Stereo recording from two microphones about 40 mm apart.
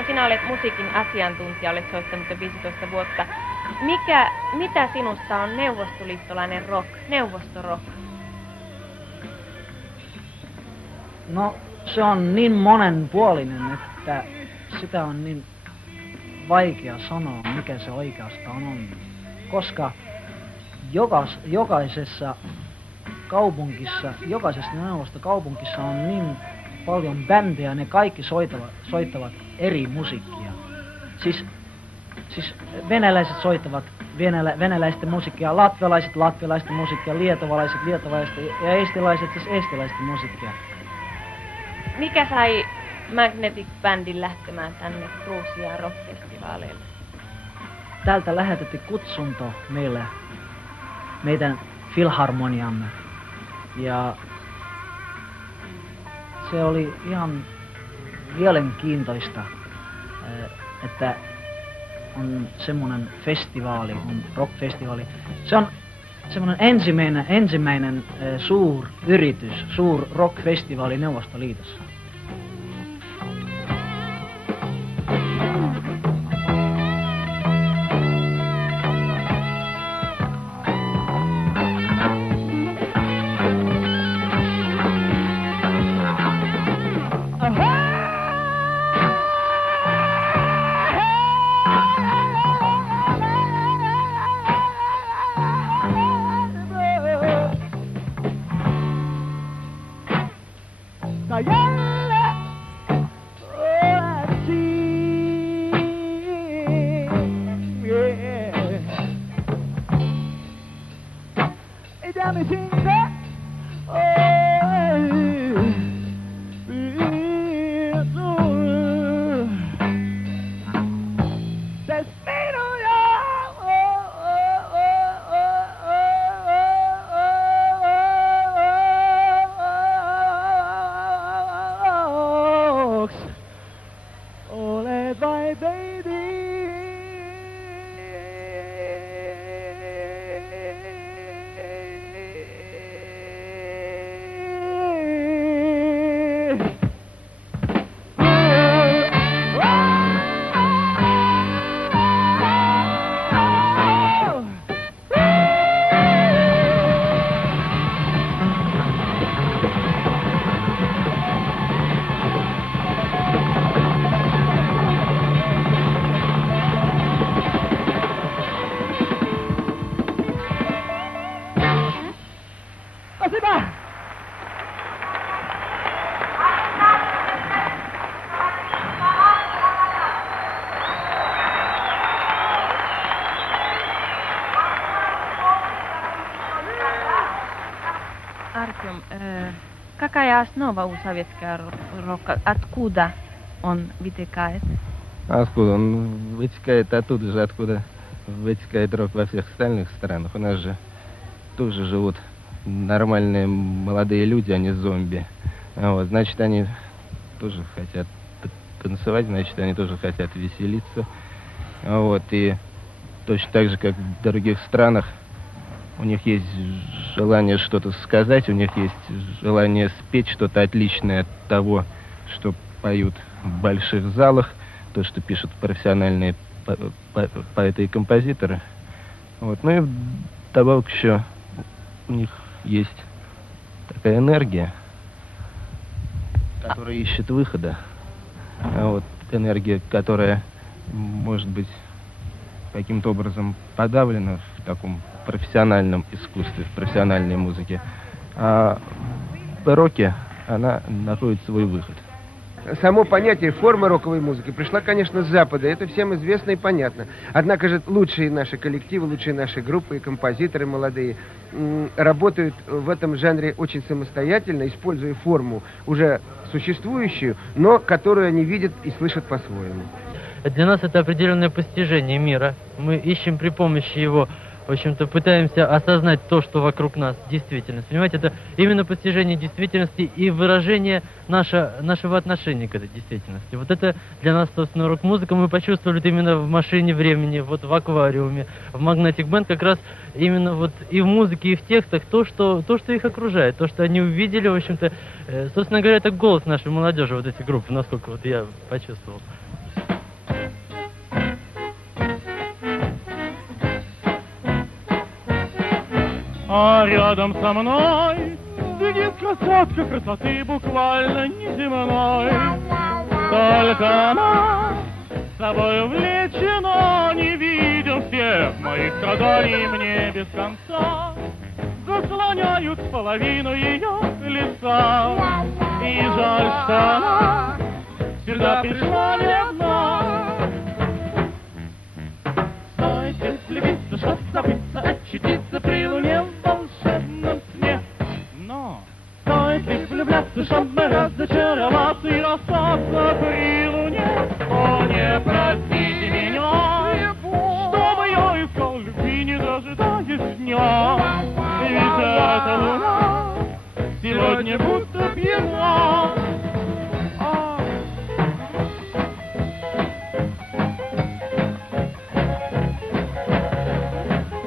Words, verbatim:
Sinä olet musiikin asiantuntija, olet soittanut jo viisitoista vuotta. Mikä, mitä sinusta on neuvostoliittolainen rock, neuvostorock? No, se on niin monenpuolinen, että sitä on niin vaikea sanoa, mikä se oikeastaan on. Koska jokas, jokaisessa kaupungissa, jokaisessa neuvostokaupunkissa on niin paljon bändejä, ne kaikki soittavat, soittavat eri musiikkia. Siis, siis venäläiset soittavat venälä, venäläistä musiikkia, latvialaiset latvialaista musiikkia, lietovalaiset lietovalaiset ja estilaiset siis estilaista musiikkia. Mikä sai Magnetic Bandin lähtemään tänne Gruusiaan rock-festivaaleille? Täältä lähetettiin kutsunto meille, meidän filharmoniamme. Ja se oli ihan mielenkiintoista, että on semmoinen festivaali, on rock-festivaali. Se on semmoinen ensimmäinen, ensimmäinen suur yritys, suur rock-festivaali Neuvostoliitossa. Artyom, какая основа у советского рока? Откуда он вытекает? Откуда? Он вытекает оттуда же, откуда вытекает рок во всех остальных странах. У нас же тоже живут нормальные молодые люди, а не зомби. Вот, значит, они тоже хотят танцевать, значит, они тоже хотят веселиться. Вот, и точно так же, как в других странах, у них есть желание что-то сказать, у них есть желание спеть что-то отличное от того, что поют в больших залах, то, что пишут профессиональные по по поэты и композиторы. Вот. Ну и вдобавок еще у них есть такая энергия, которая ищет выхода. А вот энергия, которая может быть каким-то образом подавлена в таком профессиональном искусстве, в профессиональной музыке. А в роке она находит свой выход. Само понятие формы роковой музыки пришло, конечно, с Запада. Это всем известно и понятно. Однако же лучшие наши коллективы, лучшие наши группы и композиторы молодые работают в этом жанре очень самостоятельно, используя форму уже существующую, но которую они видят и слышат по-своему. Для нас это определенное постижение мира. Мы ищем при помощи его, в общем-то, пытаемся осознать то, что вокруг нас, действительность. Понимаете, это именно постижение действительности и выражение наше, нашего отношения к этой действительности. Вот это для нас, собственно, рок-музыка. Мы почувствовали это именно в «Машине времени», вот в «Аквариуме», в «Magnetic Band», как раз именно вот и в музыке, и в текстах то, что, то, что их окружает, то, что они увидели, в общем-то. Э, собственно говоря, это голос нашей молодежи, вот эти группы, насколько вот я почувствовал. А рядом со мной сидит красотка, красоты буквально неземной. Только она собой увлечена, не видим всех моих страданий, мне без конца заслоняют половину ее лица. И жаль, что она сюда пришла не одна. Стойте, слепиться, чтоб забыться, очутиться при луне в волшебном сне. Но стоит лишь влюбляться, чтобы разочароваться и расстаться при луне. О, не простите меня, чтобы я искал любви, не дожидаясь дня. Ведь эта луна сегодня будто пьяна.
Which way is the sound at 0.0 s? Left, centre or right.
Right.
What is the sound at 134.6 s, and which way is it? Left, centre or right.
Music, right.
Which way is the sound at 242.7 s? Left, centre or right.
Right.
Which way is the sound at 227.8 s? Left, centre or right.
Right.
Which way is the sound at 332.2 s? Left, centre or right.
Right.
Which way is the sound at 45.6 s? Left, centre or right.
Right.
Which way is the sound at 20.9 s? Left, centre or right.
Right.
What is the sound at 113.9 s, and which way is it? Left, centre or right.
Music, right.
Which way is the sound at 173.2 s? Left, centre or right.
Right.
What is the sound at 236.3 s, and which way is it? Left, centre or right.
Speech, right.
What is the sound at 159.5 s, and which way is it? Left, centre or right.
Music, right.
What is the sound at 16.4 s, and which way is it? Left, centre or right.
Speech, right.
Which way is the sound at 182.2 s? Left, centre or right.
Right.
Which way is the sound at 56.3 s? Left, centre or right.
Right.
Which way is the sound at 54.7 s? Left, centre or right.
Right.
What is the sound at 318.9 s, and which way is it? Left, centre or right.
Speech, right.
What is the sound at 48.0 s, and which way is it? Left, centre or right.
Speech, right.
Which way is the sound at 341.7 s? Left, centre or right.
Right.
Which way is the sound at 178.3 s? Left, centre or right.
Right.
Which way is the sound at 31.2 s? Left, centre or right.
Right.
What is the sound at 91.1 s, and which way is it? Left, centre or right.
Music, right.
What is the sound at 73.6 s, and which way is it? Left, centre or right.
Music, right.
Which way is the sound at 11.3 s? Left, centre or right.
Right.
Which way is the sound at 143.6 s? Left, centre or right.
Right.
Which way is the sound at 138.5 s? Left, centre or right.
Right.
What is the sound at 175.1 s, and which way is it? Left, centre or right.
Applause, right.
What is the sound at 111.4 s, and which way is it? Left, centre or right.
Music, right.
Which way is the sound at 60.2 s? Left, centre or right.
Right.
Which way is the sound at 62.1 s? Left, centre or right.
Right.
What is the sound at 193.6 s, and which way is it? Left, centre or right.
Speech, right.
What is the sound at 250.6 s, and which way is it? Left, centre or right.
A man's voice, right.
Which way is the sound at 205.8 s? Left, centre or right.
Right.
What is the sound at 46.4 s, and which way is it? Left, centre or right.
Speech, right.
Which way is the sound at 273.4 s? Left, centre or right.
Right.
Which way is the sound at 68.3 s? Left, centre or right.
Right.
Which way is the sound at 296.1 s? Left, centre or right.
Right.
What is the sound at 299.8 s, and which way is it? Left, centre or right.
Music, right.